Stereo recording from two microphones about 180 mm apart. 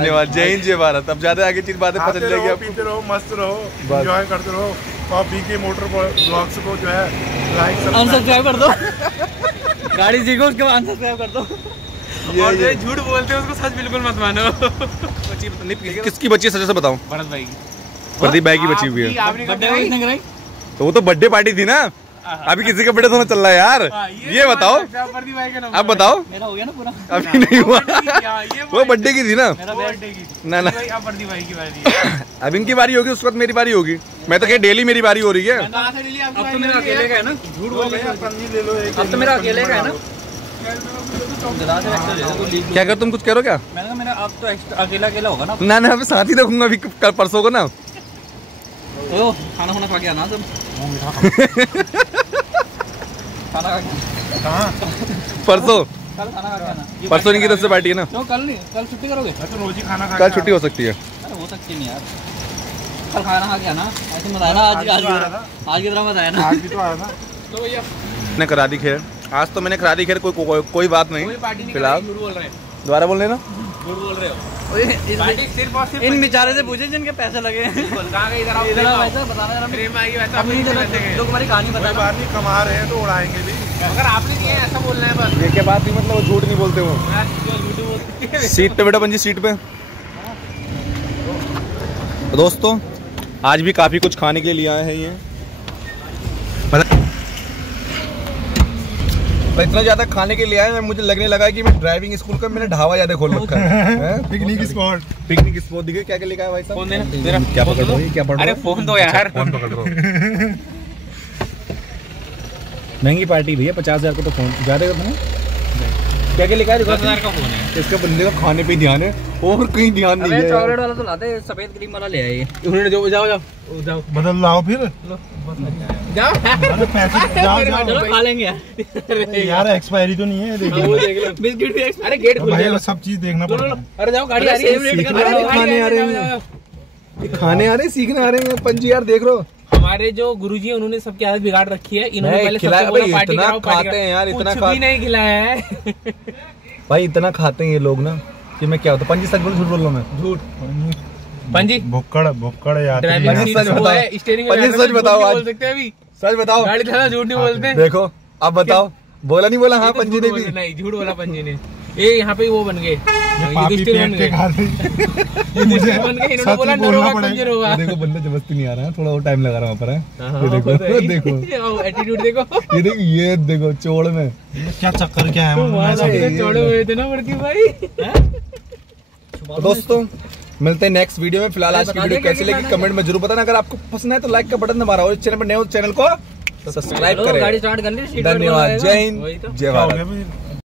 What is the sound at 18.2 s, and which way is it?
A man's voice, 5° right (ahead or behind).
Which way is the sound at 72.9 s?
15° right (ahead or behind).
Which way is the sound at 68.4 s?
Centre (ahead or behind).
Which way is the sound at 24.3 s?
10° right (ahead or behind).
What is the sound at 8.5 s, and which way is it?
Speech, 20° left (ahead or behind).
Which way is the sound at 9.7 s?
85° right.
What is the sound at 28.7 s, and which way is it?
Speech, centre (ahead or behind).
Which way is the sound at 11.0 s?
40° right (ahead or behind).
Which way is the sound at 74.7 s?
20° left (ahead or behind).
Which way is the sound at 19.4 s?
25° right (ahead or behind).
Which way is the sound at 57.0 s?
5° left (ahead or behind).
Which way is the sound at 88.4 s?
15° left (ahead or behind).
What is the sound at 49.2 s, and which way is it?
Speech, 55° right (ahead or behind).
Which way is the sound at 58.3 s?
25° right (ahead or behind).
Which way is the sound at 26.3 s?
20° right (ahead or behind).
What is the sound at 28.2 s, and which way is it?
Speech, 10° left (ahead or behind).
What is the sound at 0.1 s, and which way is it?
Speech, 5° left (ahead or behind).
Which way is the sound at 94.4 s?
25° left (ahead or behind).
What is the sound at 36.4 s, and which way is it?
A man's voice, 65° right (ahead or behind).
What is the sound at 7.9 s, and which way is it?
Speech, 35° left (ahead or behind).